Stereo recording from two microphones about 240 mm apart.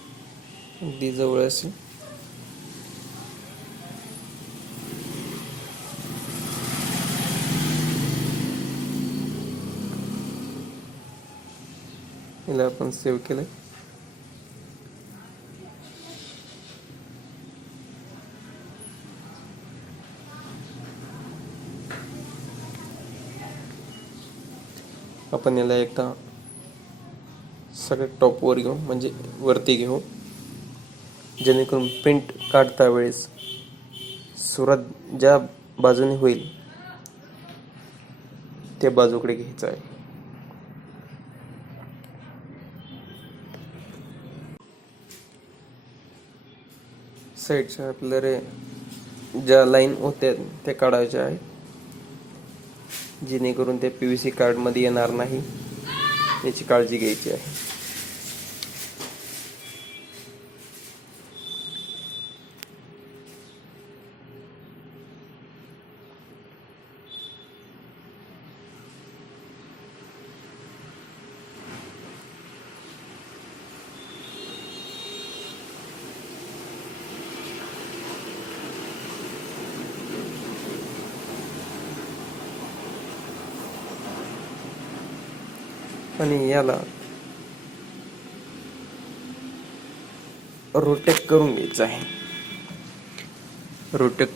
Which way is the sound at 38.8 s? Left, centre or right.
Centre.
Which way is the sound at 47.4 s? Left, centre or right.
Centre.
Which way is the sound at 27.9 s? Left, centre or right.
Right.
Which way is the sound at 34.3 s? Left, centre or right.
Centre.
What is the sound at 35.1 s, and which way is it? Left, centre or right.
Speech, centre.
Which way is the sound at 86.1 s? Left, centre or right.
Centre.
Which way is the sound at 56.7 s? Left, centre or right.
Centre.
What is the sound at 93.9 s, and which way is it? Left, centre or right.
Speech, centre.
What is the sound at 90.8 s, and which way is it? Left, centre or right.
Speech, centre.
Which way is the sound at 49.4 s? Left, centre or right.
Centre.